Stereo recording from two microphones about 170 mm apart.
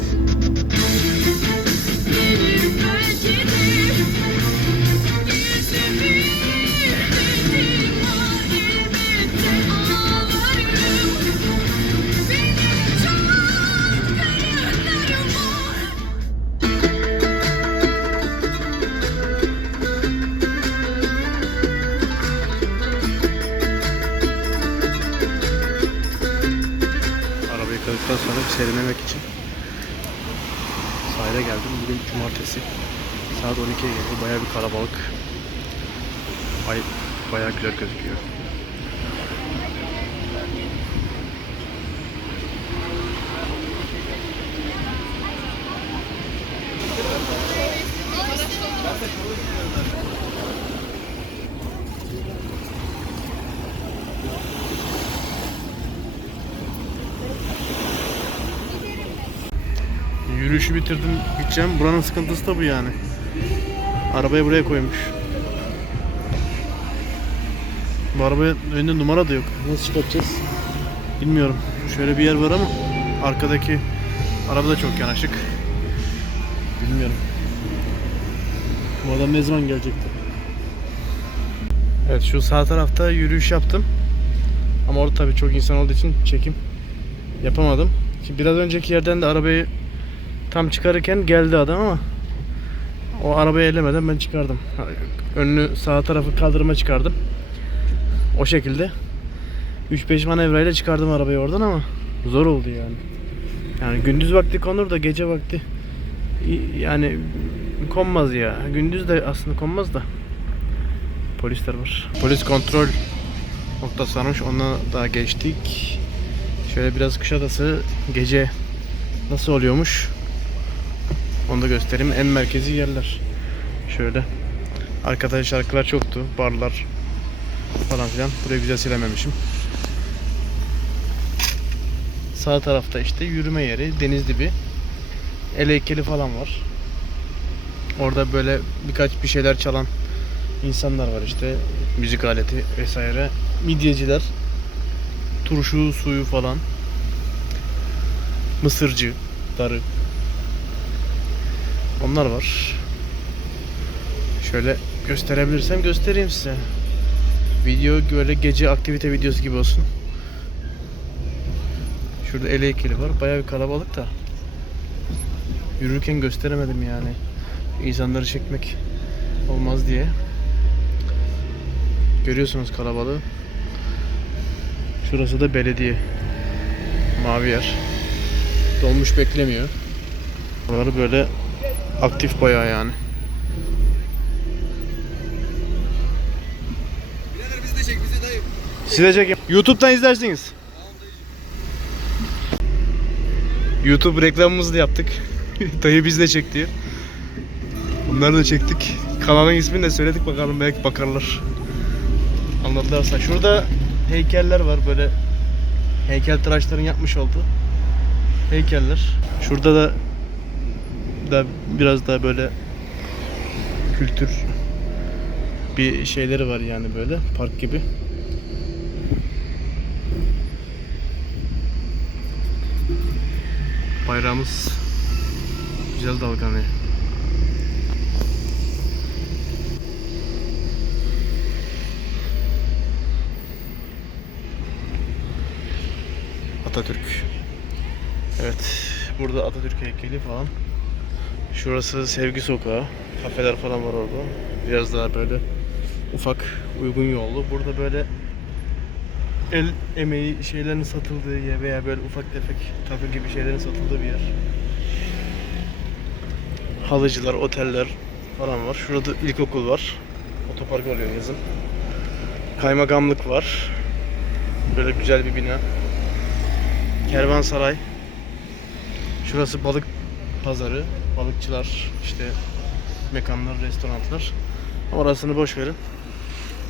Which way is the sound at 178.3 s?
65° left (ahead or behind).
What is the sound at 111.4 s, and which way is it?
Speech, 30° left (ahead or behind).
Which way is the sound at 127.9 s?
5° left (ahead or behind).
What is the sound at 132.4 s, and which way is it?
Speech, 15° left (ahead or behind).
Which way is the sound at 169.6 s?
20° left (ahead or behind).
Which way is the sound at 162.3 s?
15° left (ahead or behind).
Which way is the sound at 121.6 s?
20° left (ahead or behind).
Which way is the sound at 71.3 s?
20° left (ahead or behind).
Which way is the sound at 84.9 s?
35° left (ahead or behind).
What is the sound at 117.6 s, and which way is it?
Speech, 20° left (ahead or behind).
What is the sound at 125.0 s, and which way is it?
Speech, centre (ahead or behind).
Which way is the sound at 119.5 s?
25° left (ahead or behind).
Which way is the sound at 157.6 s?
25° left (ahead or behind).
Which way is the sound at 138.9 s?
25° left (ahead or behind).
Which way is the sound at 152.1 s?
20° left (ahead or behind).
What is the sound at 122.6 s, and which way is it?
Speech, 40° left (ahead or behind).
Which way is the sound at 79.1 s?
40° left (ahead or behind).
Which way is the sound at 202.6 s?
15° left (ahead or behind).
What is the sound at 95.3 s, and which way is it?
A man's voice, 15° left (ahead or behind).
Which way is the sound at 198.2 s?
25° left (ahead or behind).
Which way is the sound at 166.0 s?
20° left (ahead or behind).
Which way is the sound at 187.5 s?
80° left.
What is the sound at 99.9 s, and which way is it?
Speech, 35° left (ahead or behind).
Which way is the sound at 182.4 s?
10° right (ahead or behind).